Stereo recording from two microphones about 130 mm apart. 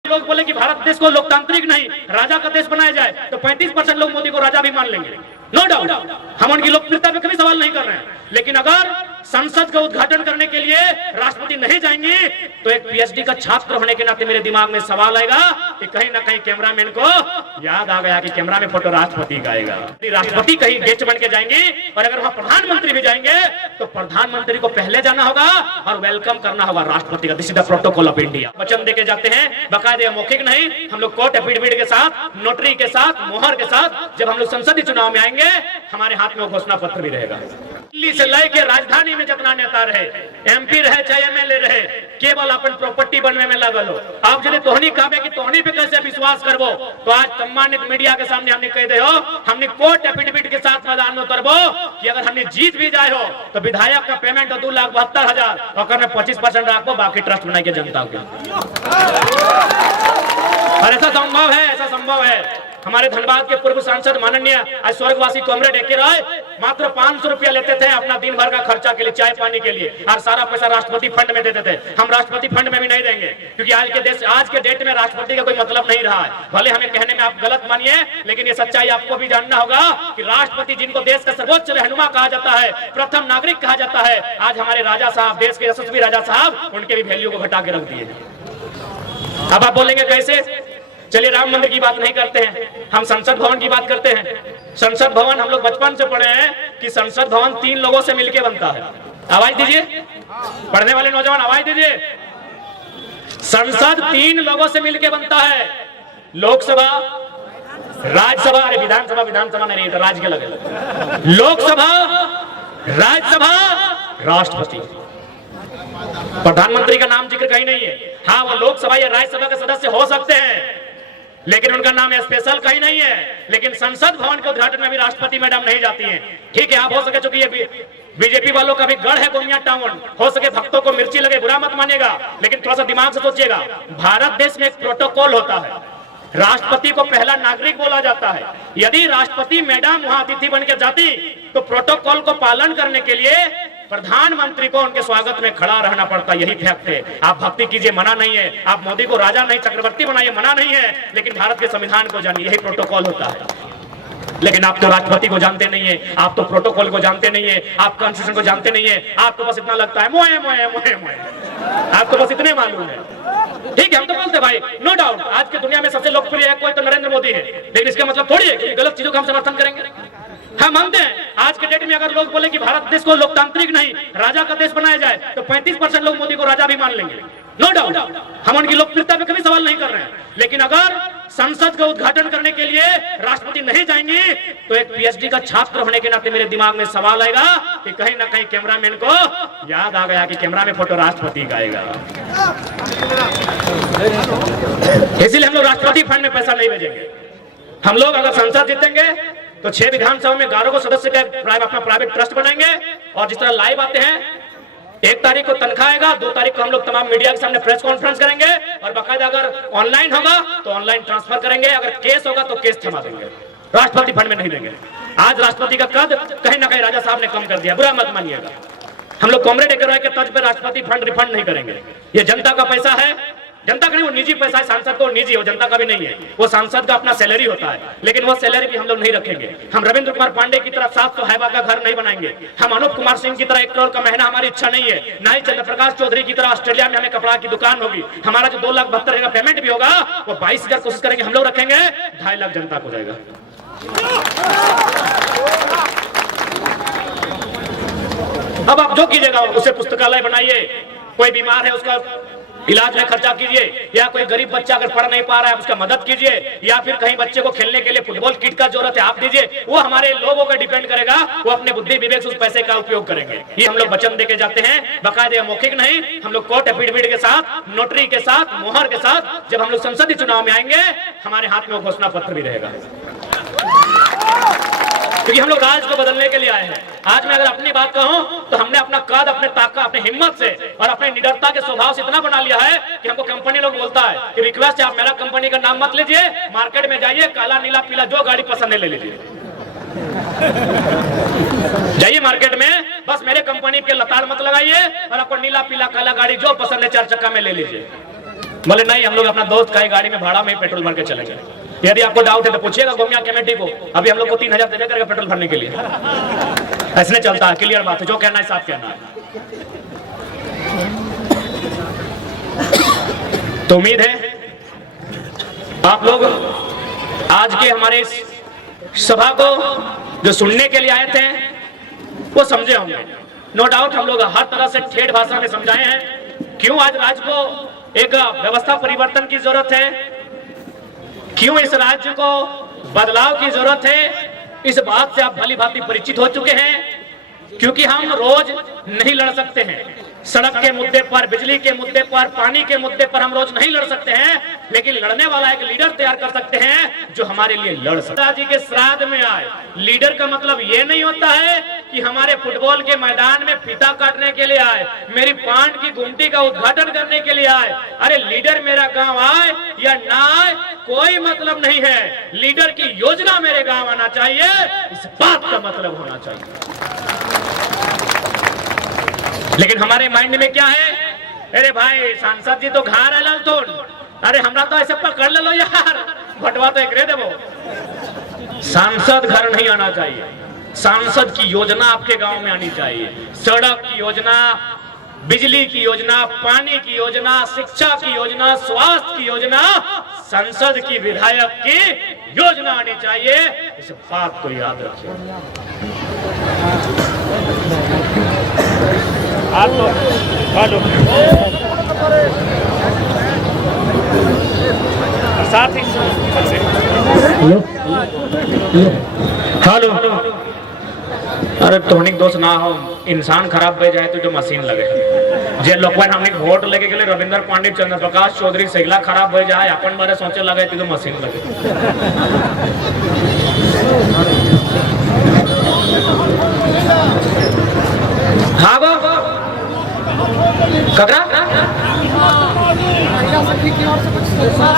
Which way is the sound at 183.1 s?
30° right (ahead or behind).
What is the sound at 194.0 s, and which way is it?
Speech, 5° right (ahead or behind).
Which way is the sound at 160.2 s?
35° right (ahead or behind).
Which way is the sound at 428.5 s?
30° right (ahead or behind).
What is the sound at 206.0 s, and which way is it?
A man's voice, 25° right (ahead or behind).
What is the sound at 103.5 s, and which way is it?
A man's voice, 30° right (ahead or behind).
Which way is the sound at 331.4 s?
25° right (ahead or behind).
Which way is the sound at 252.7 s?
30° right (ahead or behind).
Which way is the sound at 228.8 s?
30° right (ahead or behind).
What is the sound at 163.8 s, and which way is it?
A man's voice, 30° right (ahead or behind).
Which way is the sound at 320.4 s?
30° right (ahead or behind).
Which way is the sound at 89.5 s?
30° right (ahead or behind).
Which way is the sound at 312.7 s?
40° left (ahead or behind).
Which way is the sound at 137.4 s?
25° right (ahead or behind).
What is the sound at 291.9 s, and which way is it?
A man's voice, 30° right (ahead or behind).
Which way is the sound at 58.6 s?
40° left (ahead or behind).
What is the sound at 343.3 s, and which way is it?
A man's voice, 30° right (ahead or behind).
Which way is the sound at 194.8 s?
30° right (ahead or behind).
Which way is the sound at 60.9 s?
30° right (ahead or behind).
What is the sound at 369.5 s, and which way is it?
A man's voice, 30° right (ahead or behind).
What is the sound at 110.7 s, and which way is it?
Speech, 10° right (ahead or behind).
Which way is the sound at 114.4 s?
20° right (ahead or behind).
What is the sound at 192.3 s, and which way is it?
Speech, 25° left (ahead or behind).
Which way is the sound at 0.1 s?
30° right (ahead or behind).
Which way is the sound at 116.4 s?
35° right (ahead or behind).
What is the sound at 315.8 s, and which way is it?
A man's voice, 30° right (ahead or behind).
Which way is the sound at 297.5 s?
30° right (ahead or behind).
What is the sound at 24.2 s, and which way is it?
A man's voice, 30° right (ahead or behind).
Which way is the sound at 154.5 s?
35° right (ahead or behind).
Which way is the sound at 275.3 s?
30° right (ahead or behind).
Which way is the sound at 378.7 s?
30° right (ahead or behind).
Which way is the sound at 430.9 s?
30° right (ahead or behind).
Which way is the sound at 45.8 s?
30° right (ahead or behind).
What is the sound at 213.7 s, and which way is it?
A man's voice, 35° right (ahead or behind).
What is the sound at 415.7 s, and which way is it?
A man's voice, 30° right (ahead or behind).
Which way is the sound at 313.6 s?
30° right (ahead or behind).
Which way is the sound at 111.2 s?
30° right (ahead or behind).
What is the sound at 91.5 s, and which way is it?
A man's voice, 30° right (ahead or behind).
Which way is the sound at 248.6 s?
25° right (ahead or behind).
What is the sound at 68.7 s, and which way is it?
A man's voice, 30° right (ahead or behind).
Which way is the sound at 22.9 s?
30° right (ahead or behind).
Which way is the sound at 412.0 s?
30° right (ahead or behind).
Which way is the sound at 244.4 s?
25° right (ahead or behind).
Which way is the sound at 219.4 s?
30° right (ahead or behind).